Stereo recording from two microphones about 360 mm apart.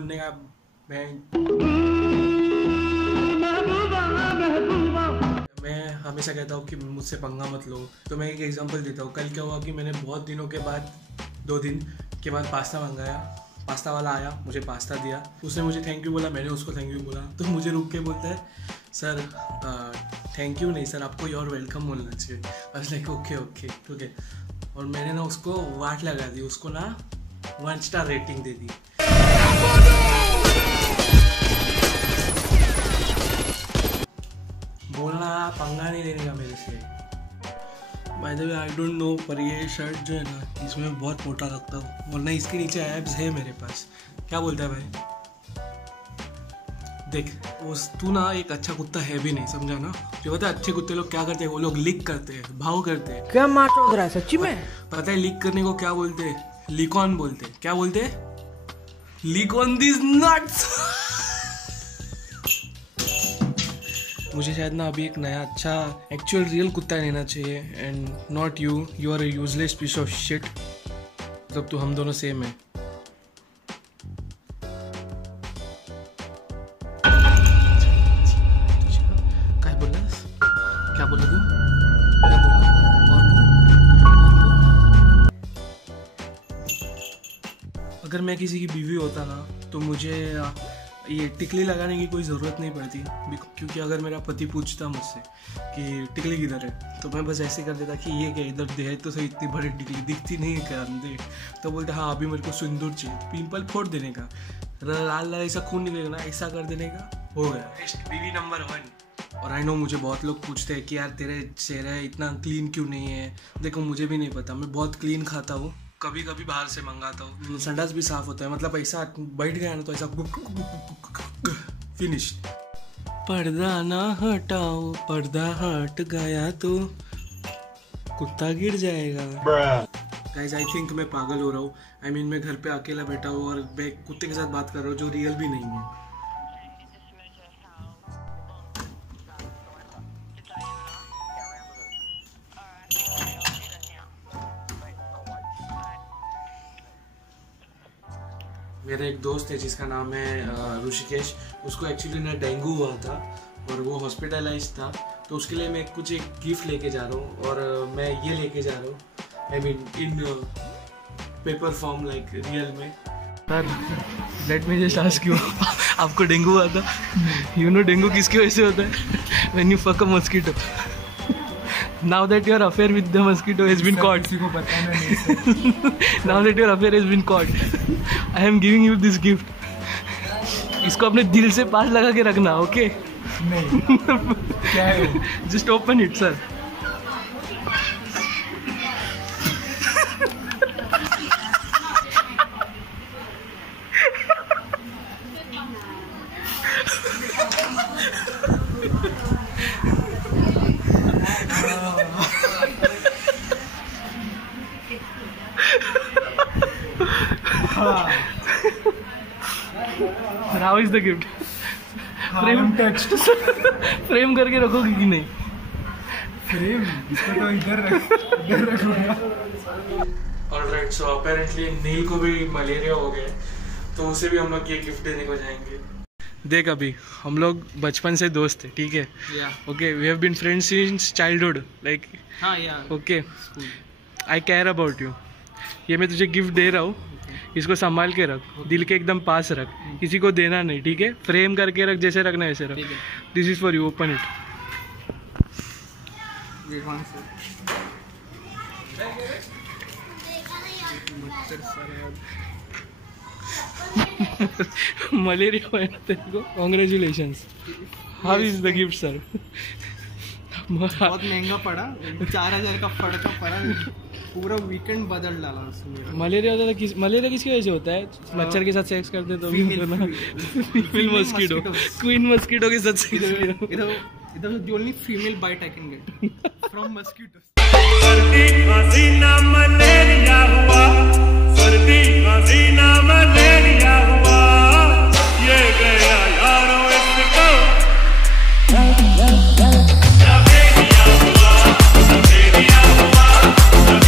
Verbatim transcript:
का मैं हमेशा कहता हूँ कि मुझसे पंगा मत लो। तो मैं एक एग्जांपल देता हूँ। कल क्या हुआ कि मैंने बहुत दिनों के बाद दो दिन के बाद पास्ता मंगाया। पास्ता वाला आया, मुझे पास्ता दिया, उसने मुझे थैंक यू बोला, मैंने उसको थैंक यू बोला। तो मुझे रुक के बोलता है सर थैंक यू नहीं सर, आपको योर वेलकम बोलना चाहिए। बस लाइक ओके ओके ठीक है। और मैंने ना उसको वाट लगा दी, उसको ना वन स्टार रेटिंग दे दी। बोलना पंगा नहीं लेने का मेरे से। By the way I don't know, पर ये शर्ट जो है ना इसमें बहुत मोटा लगता हूँ, वरना इसके नीचे एब्स है मेरे पास। क्या बोलता है भाई? देख उस तू ना एक अच्छा कुत्ता है भी नहीं, समझा ना? जो पता है अच्छे कुत्ते लोग क्या करते हैं? वो लोग लिक करते हैं, भाव करते हैं। क्या मार रहा है सच्ची में? पता है लिक करने को क्या बोलते हैं? लिकॉन बोलते हैं। क्या बोलते हैं? लिक ऑन दिस नट्स। मुझे शायद ना अभी एक नया अच्छा एक्चुअल रियल कुत्ता लेना चाहिए। And not you, you are a useless piece of shit. मतलब तो हम दोनों सेम है। क्या बोल रहा क्या बोला तू? क्या बोला? और अगर मैं किसी की बीवी होता ना तो मुझे ये टिकली लगाने की कोई ज़रूरत नहीं पड़ती, क्योंकि अगर मेरा पति पूछता मुझसे कि टिकली किधर है तो मैं बस ऐसे कर देता कि ये क्या इधर दे है तो सही, इतनी बड़ी टिकली दिखती नहीं है क्या दे। तो बोलते हाँ अभी मेरे को सिंदूर चाहिए, तो पिंपल फोड़ देने का, लाल लाल ऐसा खून निकलेगा ना, ऐसा कर देने का, हो गया बीवी नंबर वन। और आई नो मुझे बहुत लोग पूछते हैं कि यार तेरे चेहरा इतना क्लीन क्यों नहीं है। देखो मुझे भी नहीं पता, मैं बहुत क्लीन खाता हूँ, कभी कभी बाहर से मंगाता हूँ, संडास भी साफ होता है, मतलब ऐसा बैठ गया ना तो ऐसा फिनिश। पर्दा ना हटाओ, पर्दा हट गया तो कुत्ता गिर जाएगा। गाइस आई थिंक मैं पागल हो रहा हूँ। आई I मीन mean, मैं घर पे अकेला बैठा हूँ और मैं कुत्ते के साथ बात कर रहा हूँ जो रियल भी नहीं है। मेरा एक दोस्त है जिसका नाम है ऋषिकेश, उसको एक्चुअली ना डेंगू हुआ था और वो हॉस्पिटलाइज था। तो उसके लिए मैं कुछ एक गिफ्ट लेके जा रहा हूँ और मैं ये लेके जा रहा हूँ, I mean in paper form like real में। Sir let me just ask you, आपको डेंगू हुआ था? यू नो डेंगू किसकी वजह से होता है? When you fuck a mosquito. Now that your affair with the mosquito has been caught. किसी को बताना नहीं। Now that your affair has been caught, I am giving you this gift. इसको अपने दिल से पास लगा के रखना, ओके? नहीं। क्या है? Just open it, sir. How is the gift? Frame text frame करके रखोगे कि नहीं? फ्रेम इसको तो इधर रख इधर रखूंगा। ऑलराइट, सो अपेरेंटली नील को भी मलेरिया हो गया, तो उसे भी हम लोग ये गिफ्ट देने को जाएंगे। देख अभी हम लोग बचपन से दोस्त हैं, ठीक है? Okay, we have been friends since childhood, like हाँ यार। Okay, I care about you. ये मैं तुझे गिफ्ट दे रहा हूँ, इसको संभाल के रख, दिल के एकदम पास रख, किसी को देना नहीं, ठीक है? फ्रेम करके रख, जैसे रखना है ऐसे रख। This is for you, open it. Malaria हुआ है ना तेरे को? Congratulations. How is the gift sir? बहुत महंगा पड़ा, चार हजार का फड़ का पड़ा, पूरा वीकेंड बदल डाला उसमें। मलेरिया होता था किस मलेरिया किसकी वजह से होता है? मच्छर के साथ सेक्स करते तो फीमेल मस्कीटो, क्वीन मस्कीटो के साथ सेक्स। इधर इधर the only female bite I can get from mosquito. सर्दी हसीना मलेरिया हुआ, सर्दी हसीना मलेरिया हुआ, ये गया यारों इसको।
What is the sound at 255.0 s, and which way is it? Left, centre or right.
Speech, centre.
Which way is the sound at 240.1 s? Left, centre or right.
Centre.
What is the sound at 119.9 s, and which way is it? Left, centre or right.
Speech, centre.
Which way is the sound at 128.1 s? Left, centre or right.
Centre.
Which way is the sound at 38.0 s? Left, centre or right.
Centre.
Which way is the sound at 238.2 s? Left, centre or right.
Right.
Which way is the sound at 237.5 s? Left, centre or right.
Centre.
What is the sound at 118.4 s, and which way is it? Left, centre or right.
Speech, centre.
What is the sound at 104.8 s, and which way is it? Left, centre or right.
Speech, centre.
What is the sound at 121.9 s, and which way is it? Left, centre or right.
Speech, centre.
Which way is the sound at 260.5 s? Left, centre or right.
Centre.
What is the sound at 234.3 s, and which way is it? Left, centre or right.
Speech, centre.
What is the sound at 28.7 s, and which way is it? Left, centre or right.
Music, centre.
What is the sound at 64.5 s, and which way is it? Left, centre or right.
Speech, centre.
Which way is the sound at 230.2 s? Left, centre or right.
Centre.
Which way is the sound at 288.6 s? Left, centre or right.
Centre.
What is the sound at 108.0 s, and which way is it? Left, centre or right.
Speech, centre.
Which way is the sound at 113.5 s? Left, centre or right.
Centre.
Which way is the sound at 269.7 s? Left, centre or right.
Centre.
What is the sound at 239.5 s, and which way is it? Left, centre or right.
Speech, right.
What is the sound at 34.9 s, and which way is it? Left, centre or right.
Speech, centre.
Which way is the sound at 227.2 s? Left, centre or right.
Centre.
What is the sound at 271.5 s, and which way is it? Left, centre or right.
Speech, centre.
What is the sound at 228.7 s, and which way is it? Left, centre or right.
Speech, right.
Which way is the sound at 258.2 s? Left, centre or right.
Centre.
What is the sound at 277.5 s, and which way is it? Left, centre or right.
Music, centre.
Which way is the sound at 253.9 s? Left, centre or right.
Right.